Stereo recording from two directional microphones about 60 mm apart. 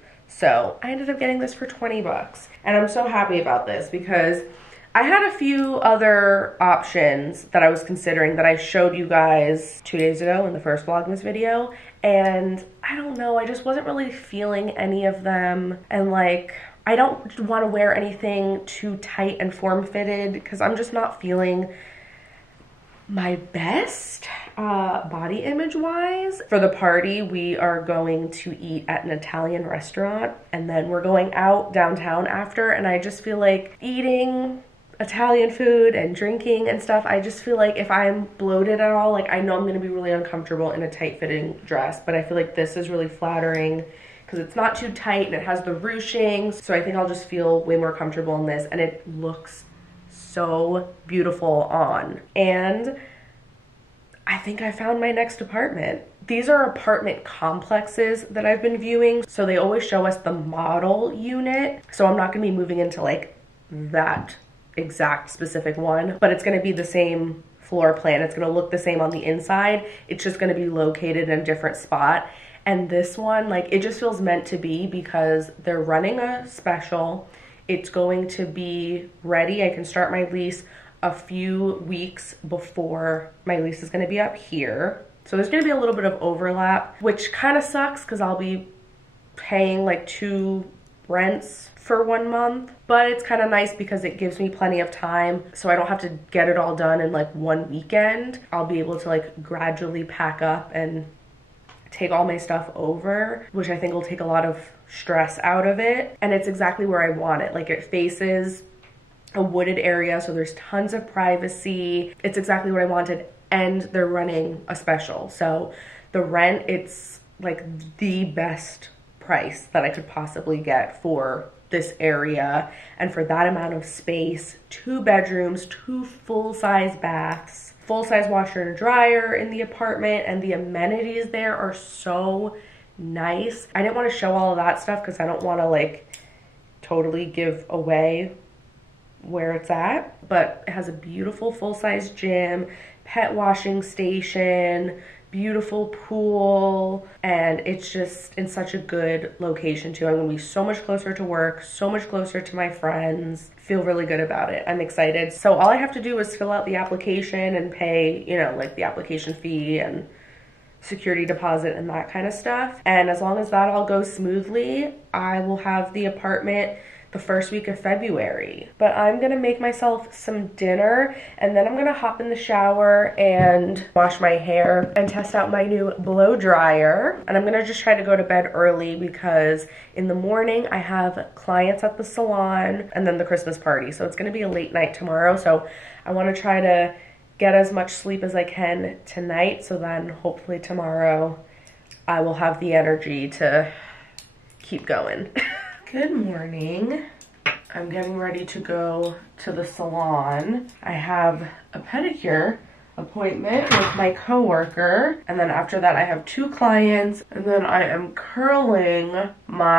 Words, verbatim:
So I ended up getting this for twenty bucks. And I'm so happy about this because I had a few other options that I was considering that I showed you guys two days ago in the first Vlogmas video. And I don't know, I just wasn't really feeling any of them. And like, I don't want to wear anything too tight and form-fitted because I'm just not feeling my best uh, body image wise. For the party, we are going to eat at an Italian restaurant and then we're going out downtown after, and I just feel like eating Italian food and drinking and stuff, I just feel like if I'm bloated at all, like I know I'm gonna be really uncomfortable in a tight fitting dress, but I feel like this is really flattering because it's not too tight and it has the ruchings. So I think I'll just feel way more comfortable in this, and it looks so beautiful on. And I think I found my next apartment. These are apartment complexes that I've been viewing. So they always show us the model unit. So I'm not gonna be moving into like that exact specific one, but it's gonna be the same floor plan. It's gonna look the same on the inside. It's just gonna be located in a different spot. And this one, like, it just feels meant to be because they're running a special. It's going to be ready. I can start my lease a few weeks before my lease is gonna be up here. So there's gonna be a little bit of overlap, which kind of sucks because I'll be paying like two rents for one month, but it's kind of nice because it gives me plenty of time so I don't have to get it all done in like one weekend. I'll be able to like gradually pack up and take all my stuff over, which I think will take a lot of stress out of it. And it's exactly where I want it. Like, it faces a wooded area, so there's tons of privacy. It's exactly what I wanted, and they're running a special. So the rent, it's like the best price that I could possibly get for this area and for that amount of space. Two bedrooms, two full-size baths, full-size washer and dryer in the apartment, and the amenities there are so nice. I didn't want to show all of that stuff because I don't want to like totally give away where it's at, but it has a beautiful full-size gym, pet washing station, beautiful pool, and it's just in such a good location too. I'm gonna be so much closer to work, so much closer to my friends. Feel really good about it. I'm excited. So all I have to do is fill out the application and pay, you know, like the application fee and security deposit and that kind of stuff. And as long as that all goes smoothly, I will have the apartment the first week of February. But I'm gonna make myself some dinner and then I'm gonna hop in the shower and wash my hair and test out my new blow dryer. And I'm gonna just try to go to bed early because in the morning I have clients at the salon and then the Christmas party. So it's gonna be a late night tomorrow. So I wanna try to get as much sleep as I can tonight, so then hopefully tomorrow I will have the energy to keep going. Good morning. I'm getting ready to go to the salon. I have a pedicure appointment with my coworker, and then after that I have two clients, and then I am curling my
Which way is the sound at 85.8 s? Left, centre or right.
Centre.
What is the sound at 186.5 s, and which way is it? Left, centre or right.
Speech, centre.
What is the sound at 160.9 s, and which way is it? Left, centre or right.
Speech, centre.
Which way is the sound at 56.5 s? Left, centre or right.
Centre.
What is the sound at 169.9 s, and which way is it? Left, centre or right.
Speech, left.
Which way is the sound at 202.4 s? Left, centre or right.
Left.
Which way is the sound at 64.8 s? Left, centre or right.
Centre.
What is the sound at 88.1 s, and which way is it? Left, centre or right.
A woman's voice, centre.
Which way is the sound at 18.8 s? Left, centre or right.
Centre.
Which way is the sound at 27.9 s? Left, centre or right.
Centre.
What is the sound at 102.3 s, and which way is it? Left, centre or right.
A woman's voice, centre.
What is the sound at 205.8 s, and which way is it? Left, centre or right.
Speech, right.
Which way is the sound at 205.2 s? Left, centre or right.
Centre.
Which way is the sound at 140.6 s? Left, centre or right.
Centre.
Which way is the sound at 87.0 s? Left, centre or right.
Centre.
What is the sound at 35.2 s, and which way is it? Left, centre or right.
A woman's voice, centre.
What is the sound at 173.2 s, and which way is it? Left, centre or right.
Speech, left.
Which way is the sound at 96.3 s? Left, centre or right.
Centre.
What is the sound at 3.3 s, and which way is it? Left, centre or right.
Speech, centre.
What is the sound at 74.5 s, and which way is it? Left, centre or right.
Speech, centre.